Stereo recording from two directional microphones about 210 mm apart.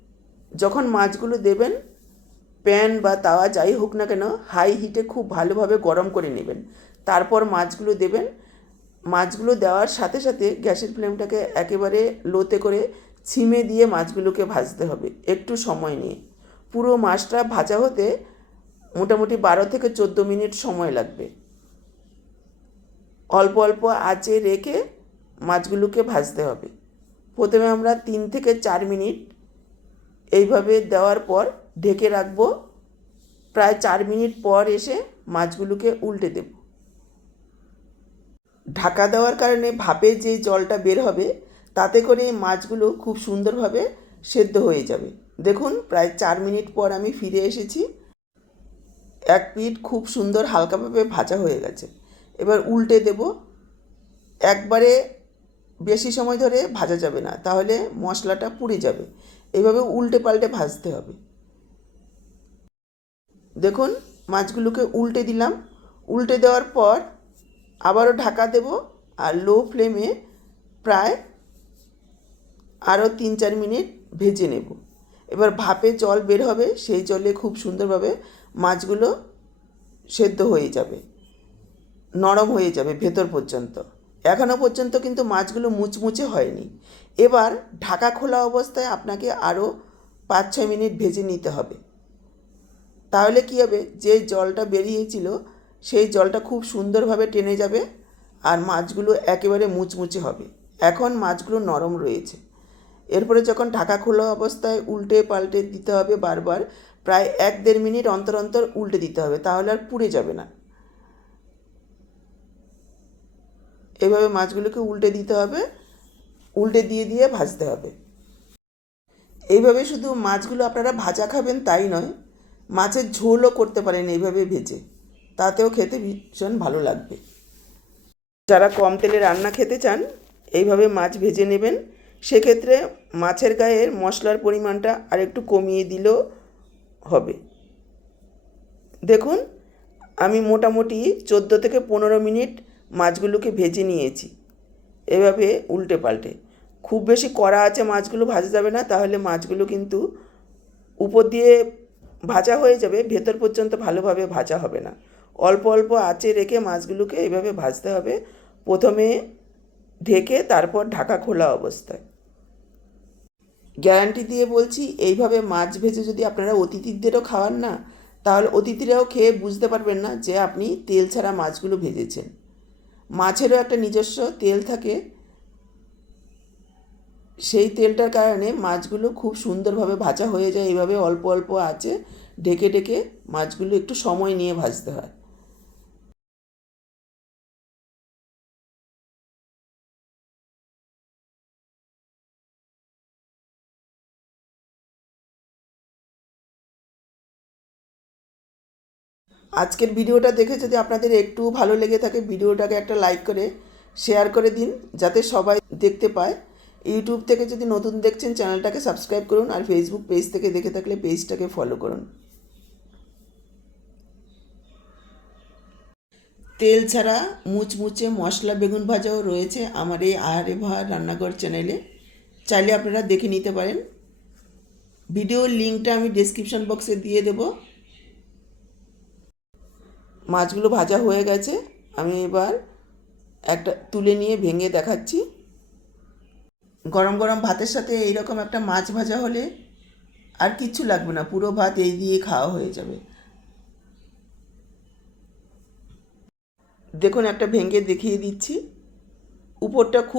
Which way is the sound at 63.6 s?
20° left (ahead or behind).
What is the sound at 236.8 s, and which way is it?
Speech, 15° left (ahead or behind).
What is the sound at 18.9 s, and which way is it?
A woman's voice, 15° left (ahead or behind).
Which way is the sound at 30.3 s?
70° left (ahead or behind).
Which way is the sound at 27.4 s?
75° left (ahead or behind).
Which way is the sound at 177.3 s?
20° left (ahead or behind).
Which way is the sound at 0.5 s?
15° left (ahead or behind).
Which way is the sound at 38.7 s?
10° right (ahead or behind).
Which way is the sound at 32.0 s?
15° left (ahead or behind).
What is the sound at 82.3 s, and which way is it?
Speech, 20° left (ahead or behind).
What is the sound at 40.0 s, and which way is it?
Speech, 10° left (ahead or behind).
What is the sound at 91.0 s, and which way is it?
Speech, 20° left (ahead or behind).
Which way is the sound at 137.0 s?
5° left (ahead or behind).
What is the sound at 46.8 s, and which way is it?
Speech, 10° left (ahead or behind).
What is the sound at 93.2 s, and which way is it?
Speech, 20° left (ahead or behind).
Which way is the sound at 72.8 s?
20° left (ahead or behind).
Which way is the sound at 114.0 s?
20° left (ahead or behind).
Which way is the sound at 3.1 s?
15° left (ahead or behind).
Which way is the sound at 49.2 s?
20° left (ahead or behind).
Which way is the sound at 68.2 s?
20° left (ahead or behind).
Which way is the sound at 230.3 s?
25° left (ahead or behind).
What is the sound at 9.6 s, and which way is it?
A woman's voice, 15° left (ahead or behind).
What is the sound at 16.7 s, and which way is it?
A woman's voice, 15° left (ahead or behind).